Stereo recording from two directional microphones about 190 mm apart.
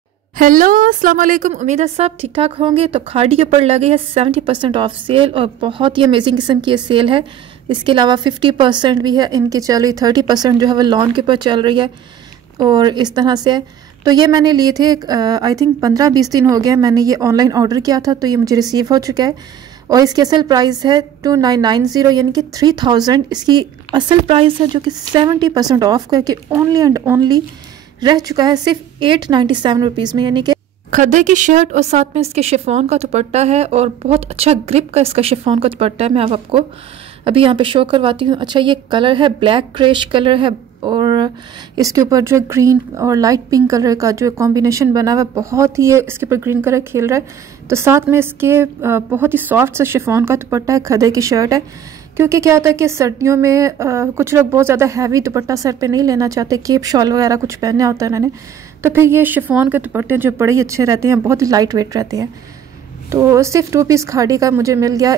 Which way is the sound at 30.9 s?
40° right (ahead or behind).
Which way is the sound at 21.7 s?
20° right (ahead or behind).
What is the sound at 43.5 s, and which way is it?
Speech, 20° right (ahead or behind).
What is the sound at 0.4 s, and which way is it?
A woman's voice, 45° right (ahead or behind).